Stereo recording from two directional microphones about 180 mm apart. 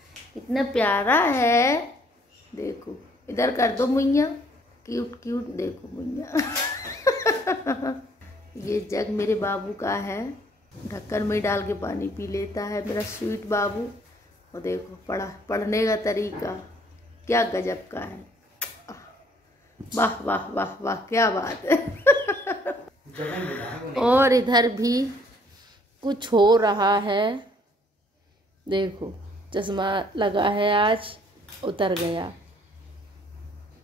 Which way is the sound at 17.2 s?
15° left (ahead or behind).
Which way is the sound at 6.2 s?
15° left (ahead or behind).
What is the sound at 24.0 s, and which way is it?
Speech, 10° right (ahead or behind).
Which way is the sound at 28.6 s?
25° right (ahead or behind).